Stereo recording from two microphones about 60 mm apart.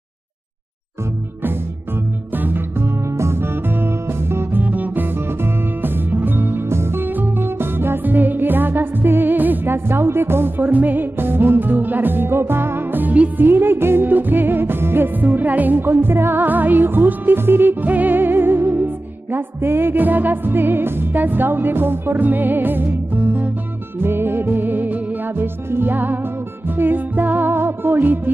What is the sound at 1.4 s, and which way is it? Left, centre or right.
Music, right.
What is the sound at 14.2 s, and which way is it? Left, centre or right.
Music, right.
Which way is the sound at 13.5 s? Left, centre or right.
Right.